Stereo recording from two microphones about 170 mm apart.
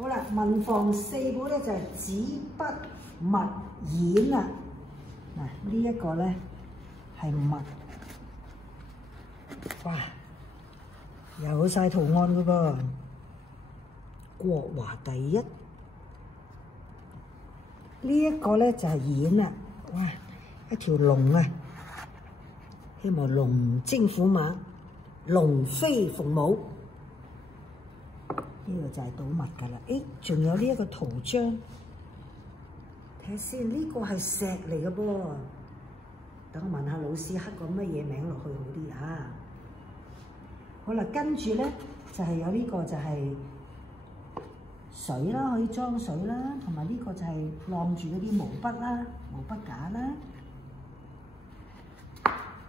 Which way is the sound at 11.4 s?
40° left (ahead or behind).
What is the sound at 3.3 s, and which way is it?
A man's voice, 15° left (ahead or behind).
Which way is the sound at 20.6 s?
40° left (ahead or behind).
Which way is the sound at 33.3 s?
15° left (ahead or behind).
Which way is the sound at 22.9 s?
40° left (ahead or behind).